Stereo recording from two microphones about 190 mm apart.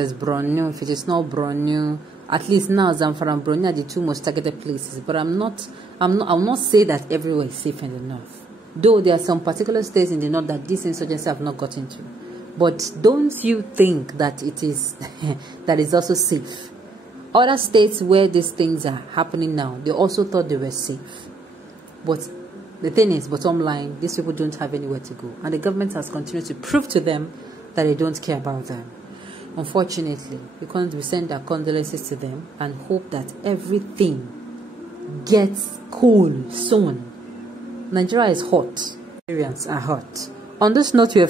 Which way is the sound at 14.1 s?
20° right (ahead or behind).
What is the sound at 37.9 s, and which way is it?
Speech, 25° right (ahead or behind).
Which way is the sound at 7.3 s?
30° right (ahead or behind).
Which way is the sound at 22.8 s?
15° right (ahead or behind).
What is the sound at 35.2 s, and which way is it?
Speech, 20° right (ahead or behind).